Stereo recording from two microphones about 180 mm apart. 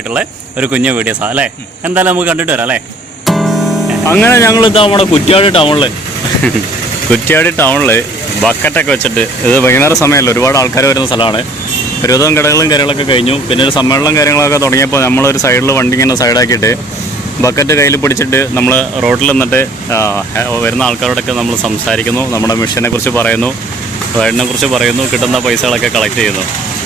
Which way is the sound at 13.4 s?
30° left (ahead or behind).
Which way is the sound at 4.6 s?
30° left (ahead or behind).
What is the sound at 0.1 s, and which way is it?
Speech, 5° right (ahead or behind).